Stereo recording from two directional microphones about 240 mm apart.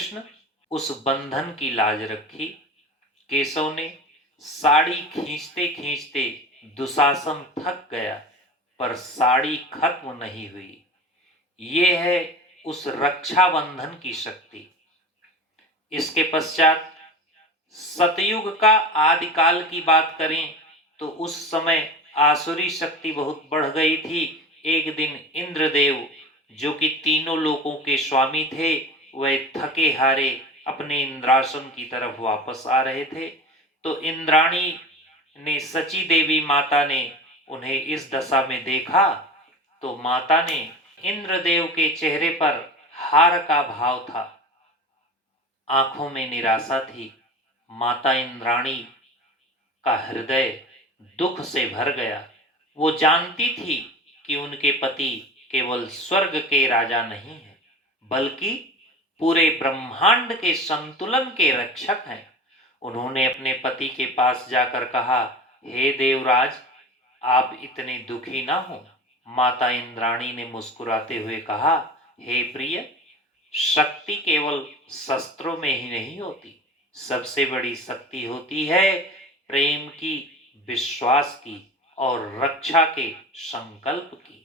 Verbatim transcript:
कृष्ण उस बंधन की लाज रखी। केशव ने साड़ी खींचते खींचते दुशासन थक गया, पर साड़ी खत्म नहीं हुई। ये है उस रक्षाबंधन की शक्ति। इसके पश्चात सतयुग का आदिकाल की बात करें तो उस समय आसुरी शक्ति बहुत बढ़ गई थी। एक दिन इंद्रदेव, जो कि तीनों लोकों के स्वामी थे, वह थके हारे अपने इंद्रासन की तरफ वापस आ रहे थे, तो इंद्राणी ने, सची देवी माता ने उन्हें इस दशा में देखा, तो माता ने, इंद्रदेव के चेहरे पर हार का भाव था, आंखों में निराशा थी। माता इंद्राणी का हृदय दुख से भर गया। वो जानती थी कि उनके पति केवल स्वर्ग के राजा नहीं है, बल्कि पूरे ब्रह्मांड के संतुलन के रक्षक हैं। उन्होंने अपने पति के पास जाकर कहा, हे देवराज, आप इतने दुखी ना हो। माता इंद्राणी ने मुस्कुराते हुए कहा, हे प्रिय, शक्ति केवल शस्त्रों में ही नहीं होती, सबसे बड़ी शक्ति होती है प्रेम की, विश्वास की और रक्षा के संकल्प की।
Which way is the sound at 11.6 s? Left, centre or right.
Centre.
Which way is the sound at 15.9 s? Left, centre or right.
Centre.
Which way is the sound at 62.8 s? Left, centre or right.
Left.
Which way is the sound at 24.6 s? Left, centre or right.
Centre.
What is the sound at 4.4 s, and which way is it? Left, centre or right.
Speech, centre.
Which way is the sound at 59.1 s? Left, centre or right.
Left.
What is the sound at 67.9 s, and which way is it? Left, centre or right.
Speech, centre.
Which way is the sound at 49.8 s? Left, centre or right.
Centre.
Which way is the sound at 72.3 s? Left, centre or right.
Left.